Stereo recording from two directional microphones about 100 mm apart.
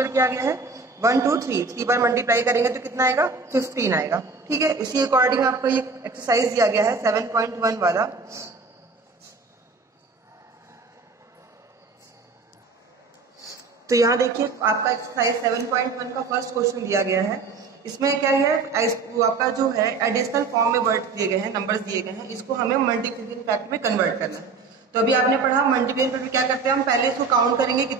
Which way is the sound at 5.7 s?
25° right (ahead or behind).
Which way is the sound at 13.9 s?
35° right (ahead or behind).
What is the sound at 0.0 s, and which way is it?
A woman's voice, 30° right (ahead or behind).